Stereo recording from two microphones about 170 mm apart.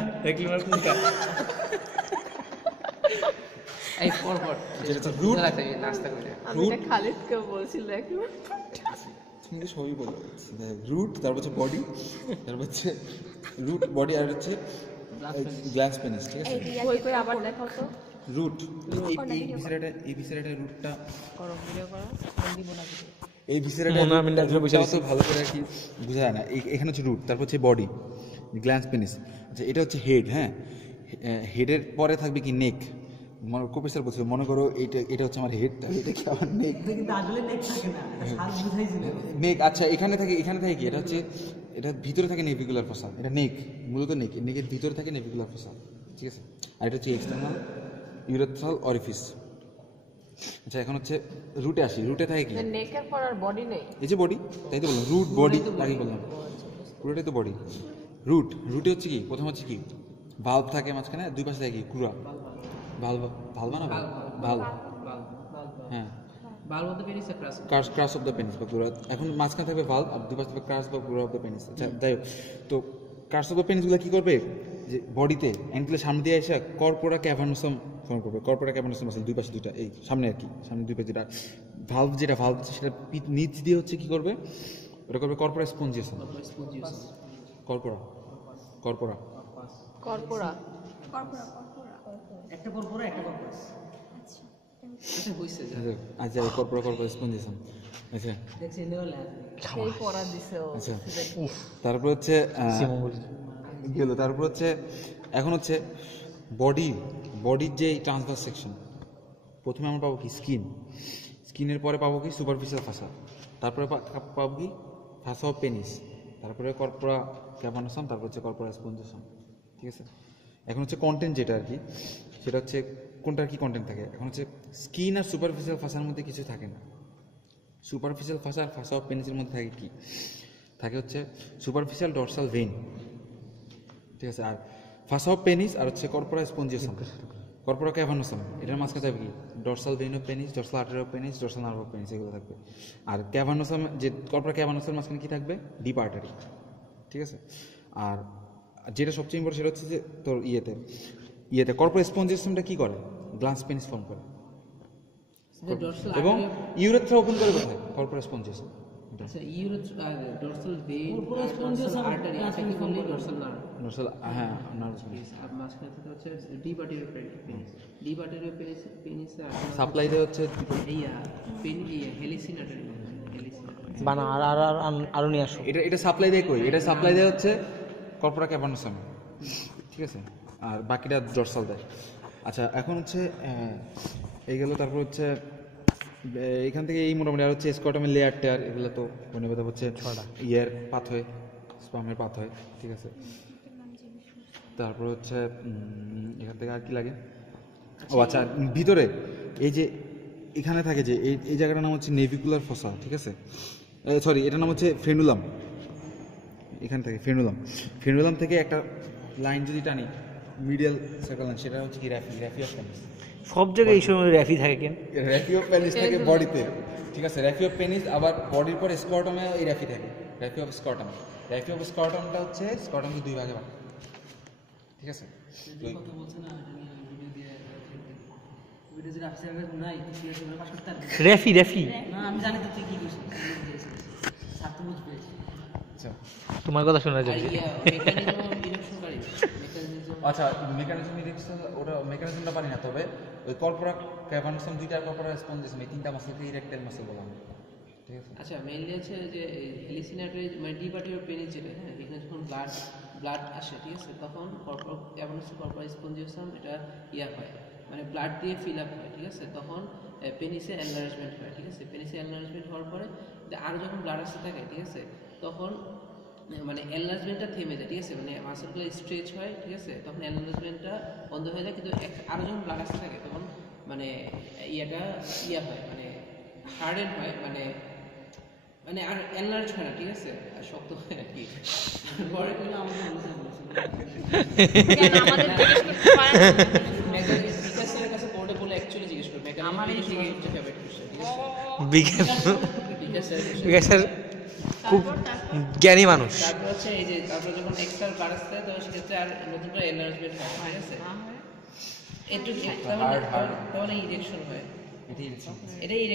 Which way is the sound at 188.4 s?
45° left (ahead or behind).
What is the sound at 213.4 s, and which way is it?
A man's voice, 15° right (ahead or behind).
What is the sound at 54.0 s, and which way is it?
A woman's voice, 40° left (ahead or behind).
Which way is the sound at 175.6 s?
55° left (ahead or behind).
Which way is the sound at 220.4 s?
35° left (ahead or behind).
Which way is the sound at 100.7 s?
40° left (ahead or behind).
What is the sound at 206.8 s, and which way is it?
A man's voice, 45° left (ahead or behind).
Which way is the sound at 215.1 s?
50° left (ahead or behind).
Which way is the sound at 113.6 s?
40° left (ahead or behind).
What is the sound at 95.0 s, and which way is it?
A man's voice, 45° left (ahead or behind).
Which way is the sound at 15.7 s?
40° right (ahead or behind).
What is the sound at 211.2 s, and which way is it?
A man's voice, 30° left (ahead or behind).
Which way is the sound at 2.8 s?
35° left (ahead or behind).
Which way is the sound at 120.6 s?
50° left (ahead or behind).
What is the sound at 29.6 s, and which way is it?
A man's voice, 40° left (ahead or behind).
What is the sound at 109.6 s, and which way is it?
A man's voice, 55° left (ahead or behind).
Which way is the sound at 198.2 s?
50° left (ahead or behind).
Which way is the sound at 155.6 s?
45° left (ahead or behind).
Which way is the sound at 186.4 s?
45° left (ahead or behind).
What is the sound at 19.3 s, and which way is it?
A man's voice, 50° left (ahead or behind).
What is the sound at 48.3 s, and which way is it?
A woman's voice, 35° left (ahead or behind).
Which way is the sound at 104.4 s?
40° left (ahead or behind).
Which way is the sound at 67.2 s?
30° left (ahead or behind).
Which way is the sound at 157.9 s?
45° left (ahead or behind).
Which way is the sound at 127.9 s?
50° left (ahead or behind).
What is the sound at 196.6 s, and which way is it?
A man's voice, 50° left (ahead or behind).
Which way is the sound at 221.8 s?
50° left (ahead or behind).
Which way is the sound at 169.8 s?
50° left (ahead or behind).